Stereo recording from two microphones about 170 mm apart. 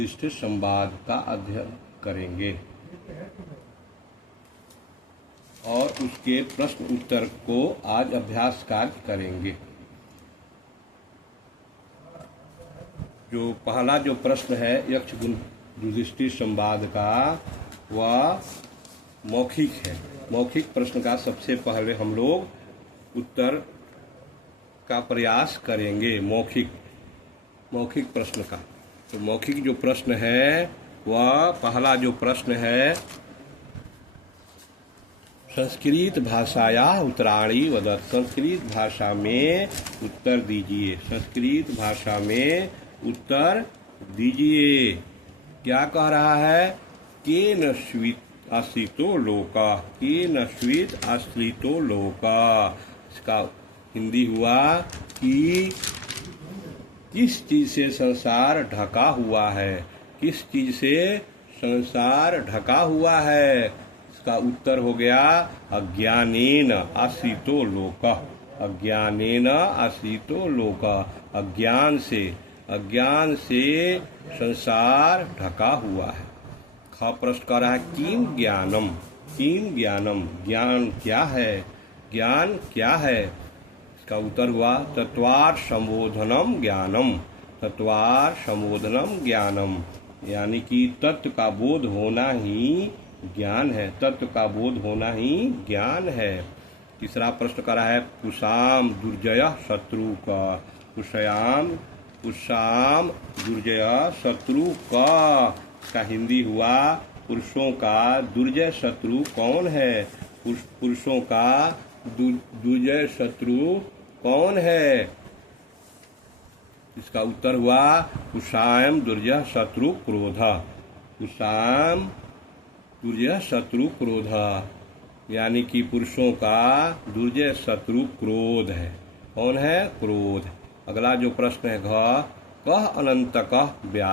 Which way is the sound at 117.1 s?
60° left (ahead or behind).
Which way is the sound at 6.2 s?
55° left (ahead or behind).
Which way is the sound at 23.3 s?
70° left (ahead or behind).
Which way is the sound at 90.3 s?
60° left (ahead or behind).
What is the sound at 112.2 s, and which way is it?
Speech, 60° left (ahead or behind).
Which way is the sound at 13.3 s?
70° left (ahead or behind).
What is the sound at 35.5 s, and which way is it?
Speech, 55° left (ahead or behind).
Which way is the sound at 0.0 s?
55° left (ahead or behind).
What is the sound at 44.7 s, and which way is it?
Speech, 70° left (ahead or behind).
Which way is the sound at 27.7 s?
65° left (ahead or behind).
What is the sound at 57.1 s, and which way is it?
Speech, 55° left (ahead or behind).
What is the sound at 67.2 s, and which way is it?
Speech, 60° left (ahead or behind).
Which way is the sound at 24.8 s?
65° left (ahead or behind).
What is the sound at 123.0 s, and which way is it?
Speech, 60° left (ahead or behind).